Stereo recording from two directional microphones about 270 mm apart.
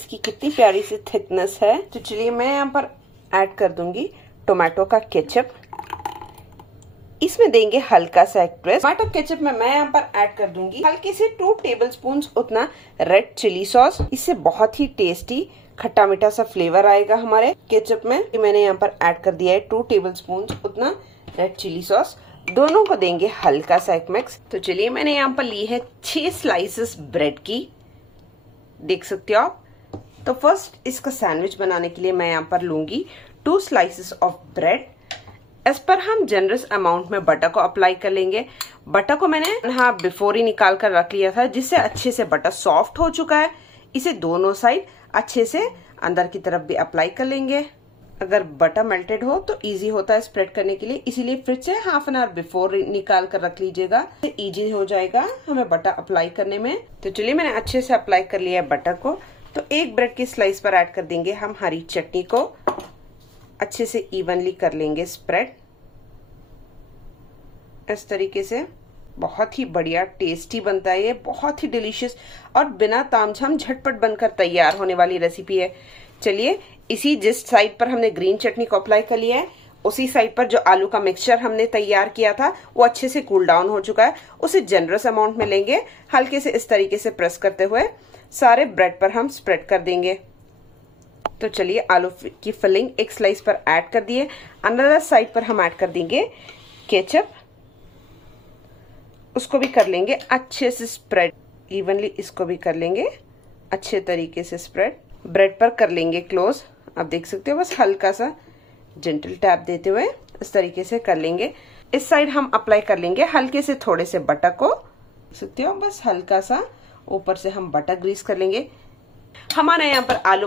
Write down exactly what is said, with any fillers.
इसकी कितनी प्यारी सी थिकनेस है। तो चलिए मैं यहाँ पर ऐड कर दूंगी टोमेटो का केचप। इसमें देंगे हल्का सा एक ट्विस्ट। टमाटो केचप में मैं यहाँ पर ऐड कर दूंगी हल्के से टू टेबलस्पून उतना रेड चिली सॉस। इससे बहुत ही टेस्टी खट्टा मीठा सा फ्लेवर आएगा हमारे केचप में। मैंने यहाँ पर ऐड कर दिया है टू टेबलस्पून उतना रेड चिली सॉस। दोनों को देंगे हल्का सा एक मिक्स। तो चलिए मैंने यहाँ पर ली है छह स्लाइसेस ब्रेड की, देख सकते हो आप। तो फर्स्ट इसका सैंडविच बनाने के लिए मैं यहाँ पर लूंगी टू स्लाइसेस ऑफ ब्रेड। इस पर हम जनरस अमाउंट में बटर को अप्लाई कर लेंगे। बटर को मैंने हाँ बिफोर ही निकाल कर रख लिया था, जिससे अच्छे से बटर सॉफ्ट हो चुका है। इसे दोनों साइड अच्छे से अंदर की तरफ भी अप्लाई कर लेंगे। अगर बटर मेल्टेड हो तो इजी होता है स्प्रेड करने के लिए, इसीलिए फ्रिज से हाफ एन आवर बिफोर निकाल कर रख लीजिएगा, इजी हो जाएगा हमें बटर अप्लाई करने में। तो चलिए मैंने अच्छे से अप्लाई कर लिया है बटर को। तो एक ब्रेड की स्लाइस पर ऐड कर देंगे हम हरी चटनी को, अच्छे से इवनली कर लेंगे स्प्रेड इस तरीके से। बहुत ही बढ़िया टेस्टी बनता है ये, बहुत ही डिलीशियस और बिना तामझाम झटपट बनकर तैयार होने वाली रेसिपी है। चलिए इसी जिस साइड पर हमने ग्रीन चटनी को अप्लाई कर लिया है, उसी साइड पर जो आलू का मिक्सचर हमने तैयार किया था वो अच्छे से कूल डाउन हो चुका है। उसे जनरस अमाउंट में लेंगे, हल्के से इस तरीके से प्रेस करते हुए सारे ब्रेड पर हम स्प्रेड कर देंगे। तो चलिए आलू की फिलिंग एक स्लाइस पर ऐड कर दिए। अनदर साइड पर हम ऐड कर देंगे केचप, उसको भी कर लेंगे अच्छे से स्प्रेड इवनली। इसको भी कर लेंगे अच्छे तरीके से स्प्रेड। ब्रेड पर कर लेंगे क्लोज। आप देख सकते हो बस हल्का सा जेंटल टैप देते हुए इस तरीके से कर लेंगे। इस साइड हम अप्लाई कर लेंगे हल्के से थोड़े से बटर को, देख सकते हो बस हल्का सा ऊपर से हम बटर ग्रीस कर लेंगे। हमारे यहाँ पर आलू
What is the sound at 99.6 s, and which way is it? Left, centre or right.
Speech, centre.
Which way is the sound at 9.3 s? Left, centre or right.
Centre.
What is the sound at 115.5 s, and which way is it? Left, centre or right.
Speech, left.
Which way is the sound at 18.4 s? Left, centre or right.
Centre.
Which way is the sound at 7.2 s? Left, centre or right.
Centre.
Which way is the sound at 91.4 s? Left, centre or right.
Centre.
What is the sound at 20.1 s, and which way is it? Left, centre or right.
Speech, right.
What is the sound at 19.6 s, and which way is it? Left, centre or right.
Speech, right.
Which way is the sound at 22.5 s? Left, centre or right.
Centre.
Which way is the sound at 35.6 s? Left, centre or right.
Centre.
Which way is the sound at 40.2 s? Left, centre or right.
Centre.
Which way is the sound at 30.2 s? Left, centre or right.
Centre.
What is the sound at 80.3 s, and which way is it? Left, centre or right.
A woman's voice, centre.